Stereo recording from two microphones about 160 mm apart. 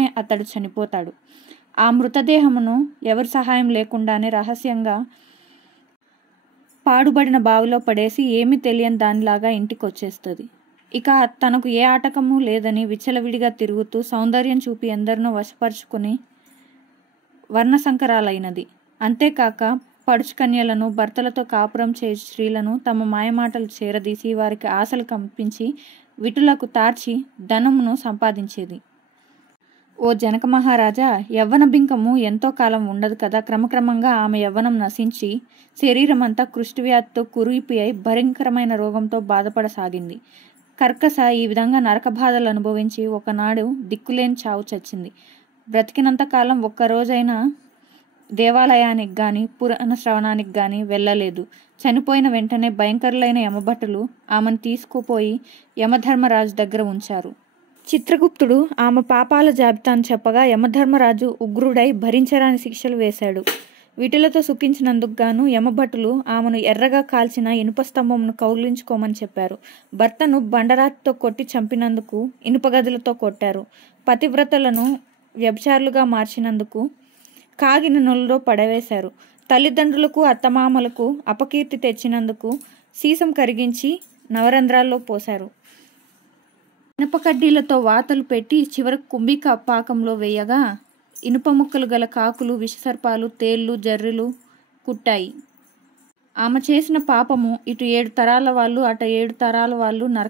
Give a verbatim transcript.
అతడు చనిపోతాడు. ఆ మృతదేహమును ఎవరి సహాయం లేకుండానే రహస్యంగా పాడుబడిన బావిలో పడేసి ఏమీ తెలియని దానిలాగా ఇంటికి వచ్చేస్తుంది. ఇక తనకు ఏ ఆటకము లేదని విచ్చలవిడిగా తిరుగుతూ సౌందర్యం చూపి ఎందరినో వశపరుచుకుని వర్ణసంకరాలైనది. అంతేకాక పడుచు కన్యలను, భర్తలతో కాపురం చే స్త్రీలను తమ మాయమాటలు చేరదీసి వారికి ఆశలు కంపించి విటులకు తార్చి ధనమును సంపాదించేది. ఓ జనక మహారాజా, యవ్వన బింకము ఎంతో కాలం ఉండదు కదా. క్రమక్రమంగా ఆమె యవ్వనం నశించి శరీరం అంతా కృష్టివ్యాధితో కురిపి అయి భయంకరమైన రోగంతో బాధపడసాగింది. కర్కస ఈ విధంగా నరక బాధలు అనుభవించి ఒకనాడు దిక్కులేని చావు చచ్చింది. బ్రతికినంతకాలం ఒక్కరోజైనా దేవాలయానికి గాని పురాణ శ్రవణానికి గాని వెళ్ళలేదు. చనిపోయిన వెంటనే భయంకరులైన యమభటులు ఆమెను తీసుకుపోయి యమధర్మరాజు దగ్గర ఉంచారు. చిత్రగుప్తుడు ఆమె పాపాల జాబితాను చెప్పగా యమధర్మరాజు ఉగ్రుడై భరించరాని శిక్షలు వేశాడు. వీటిలతో సుఖించినందుకు గాను యమభటులు ఆమెను ఎర్రగా కాల్చిన ఇనుప స్తంభమును కౌగిలించుకోమని చెప్పారు. భర్తను బండరాతితో కొట్టి చంపినందుకు ఇనుపగదులతో కొట్టారు. పతివ్రతలను వ్యభిచారులుగా మార్చినందుకు కాగిన నొలలో పడవేశారు. తల్లిదండ్రులకు అత్తమామలకు అపకీర్తి తెచ్చినందుకు సీసం కరిగించి నవరంధ్రాల్లో పోశారు. ఇనుప కడ్డీలతో వాతలు పెట్టి చివరకు కుంభిక పాకంలో వేయగా ఇనుప ముక్కలు గల కాకులు, విషసర్పాలు, తేళ్లు, జర్రులు కుట్టాయి. ఆమె చేసిన పాపము ఇటు ఏడు తరాల వాళ్ళు, అటు ఏడు తరాల వాళ్ళు నరక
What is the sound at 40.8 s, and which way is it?
A woman's voice, 45° right (ahead or behind).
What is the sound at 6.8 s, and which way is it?
A woman's voice, 50° right (ahead or behind).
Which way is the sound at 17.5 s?
50° right (ahead or behind).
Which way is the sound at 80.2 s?
65° right (ahead or behind).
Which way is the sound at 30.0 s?
40° right (ahead or behind).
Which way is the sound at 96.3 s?
50° right (ahead or behind).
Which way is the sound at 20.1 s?
50° right (ahead or behind).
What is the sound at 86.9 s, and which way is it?
A woman's voice, 50° right (ahead or behind).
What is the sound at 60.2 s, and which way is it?
A woman's voice, 70° right (ahead or behind).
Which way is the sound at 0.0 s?
40° right (ahead or behind).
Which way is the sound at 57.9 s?
60° right (ahead or behind).